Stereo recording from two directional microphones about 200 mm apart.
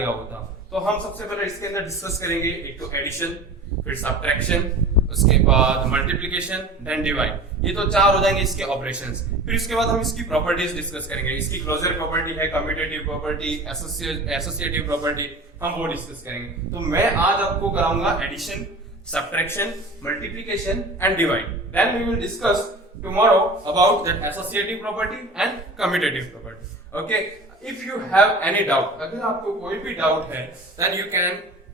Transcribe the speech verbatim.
होता। तो हम सबसे पहले इसके अंदर डिस्कस करेंगे एक तो एडिशन, फिर सब्ट्रैक्शन, उसके बाद मल्टीप्लिकेशन, देन डिवाइड। ये तो चार हो जाएंगे इसके ऑपरेशंस। फिर इसके बाद हम इसकी प्रॉपर्टीज डिस्कस करेंगे। इसकी क्लोजर प्रॉपर्टी है, कम्यूटेटिव प्रॉपर्टी, एसोसिएटिव प्रॉपर्टी, हम वो डिस्कस करेंगे। तो मैं आज आपको कराऊंगा addition, subtraction, multiplication and divide. Then we will discuss tomorrow about that associative property and commutative property. Okay, if you have any doubt, अगर आपको कोई भी डाउट है then you can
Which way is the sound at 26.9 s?
10° left (ahead or behind).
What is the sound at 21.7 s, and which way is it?
A man's voice, 5° left (ahead or behind).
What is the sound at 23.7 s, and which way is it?
A man's voice, 15° right (ahead or behind).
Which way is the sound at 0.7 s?
Centre (ahead or behind).